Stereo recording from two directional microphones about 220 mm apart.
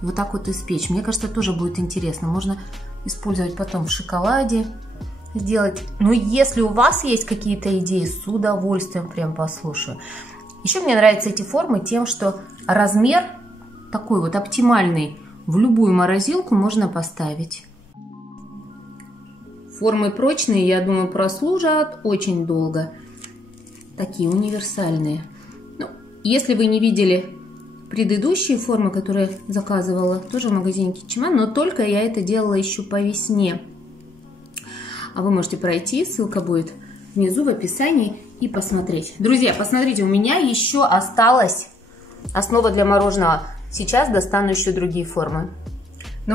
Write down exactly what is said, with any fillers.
вот так вот испечь. Мне кажется, тоже будет интересно. Можно использовать потом в шоколаде, сделать. Но если у вас есть какие-то идеи, с удовольствием прям послушаю. Еще мне нравятся эти формы тем, что размер такой вот оптимальный. В любую морозилку можно поставить. Формы прочные, я думаю, прослужат очень долго. Такие универсальные. Ну, если вы не видели предыдущие формы, которые заказывала, тоже в магазине Kitchen, но только я это делала еще по весне. А вы можете пройти, ссылка будет внизу в описании, и посмотреть. Друзья, посмотрите, у меня еще осталась основа для мороженого. Сейчас достану еще другие формы.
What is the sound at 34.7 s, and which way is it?
Music, 20° left (ahead or behind).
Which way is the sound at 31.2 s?
20° left (ahead or behind).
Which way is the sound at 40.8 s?
15° left (ahead or behind).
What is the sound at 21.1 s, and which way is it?
A woman's voice, 20° left (ahead or behind).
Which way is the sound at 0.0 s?
Centre (ahead or behind).